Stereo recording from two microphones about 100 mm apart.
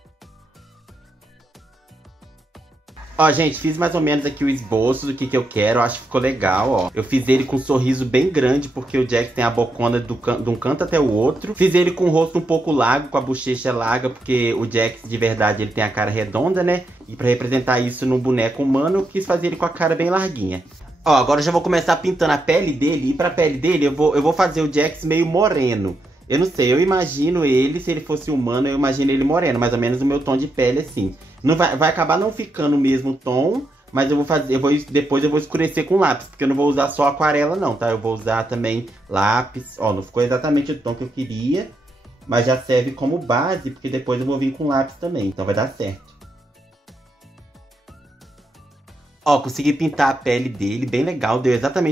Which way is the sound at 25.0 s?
20° right (ahead or behind).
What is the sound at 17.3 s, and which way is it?
Speech, 20° right (ahead or behind).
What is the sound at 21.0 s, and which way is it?
Speech, centre (ahead or behind).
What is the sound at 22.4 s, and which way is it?
Speech, 10° right (ahead or behind).